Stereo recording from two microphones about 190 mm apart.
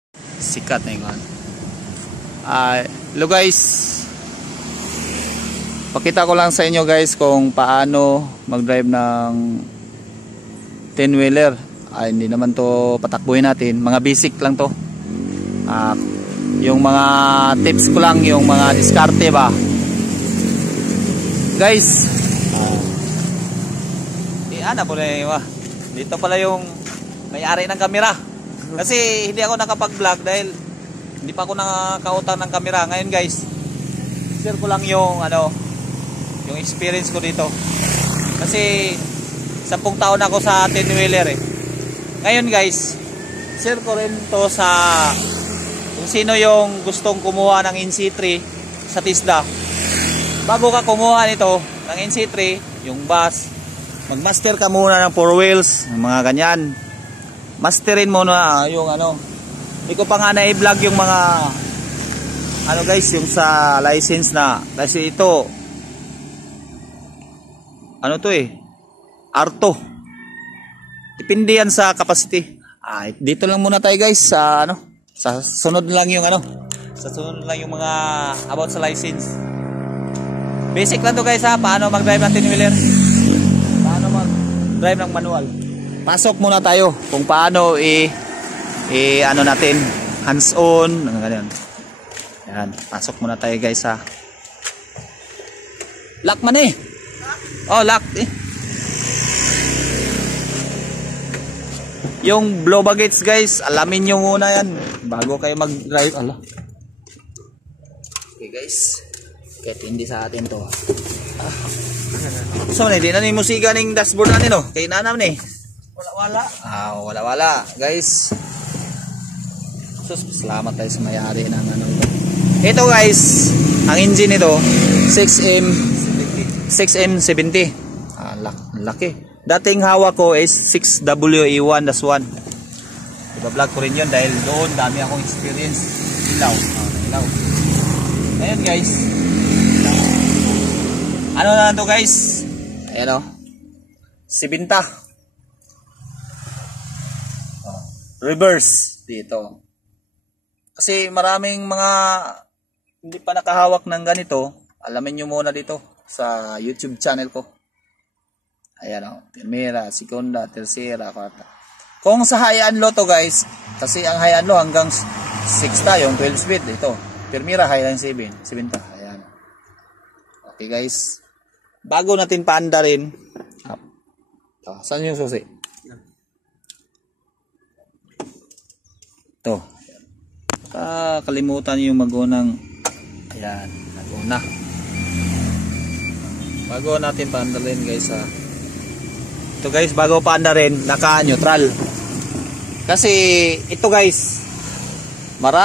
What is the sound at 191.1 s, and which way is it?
Speech, 20° right (ahead or behind).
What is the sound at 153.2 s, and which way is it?
A man's voice, 20° left (ahead or behind).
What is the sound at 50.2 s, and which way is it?
Vehicle, 30° right (ahead or behind).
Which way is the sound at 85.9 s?
50° right (ahead or behind).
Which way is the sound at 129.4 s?
15° left (ahead or behind).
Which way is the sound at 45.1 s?
25° right (ahead or behind).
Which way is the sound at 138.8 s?
60° right (ahead or behind).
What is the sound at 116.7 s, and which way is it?
Speech, centre (ahead or behind).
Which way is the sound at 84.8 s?
Centre (ahead or behind).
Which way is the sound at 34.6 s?
Centre (ahead or behind).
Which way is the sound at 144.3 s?
10° left (ahead or behind).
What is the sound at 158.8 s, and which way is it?
A man's voice, 15° left (ahead or behind).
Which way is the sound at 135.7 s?
60° right (ahead or behind).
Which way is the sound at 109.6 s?
30° left (ahead or behind).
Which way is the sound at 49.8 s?
50° right (ahead or behind).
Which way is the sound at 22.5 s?
40° right (ahead or behind).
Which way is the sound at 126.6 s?
10° right (ahead or behind).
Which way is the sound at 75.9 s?
40° right (ahead or behind).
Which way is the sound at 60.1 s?
10° right (ahead or behind).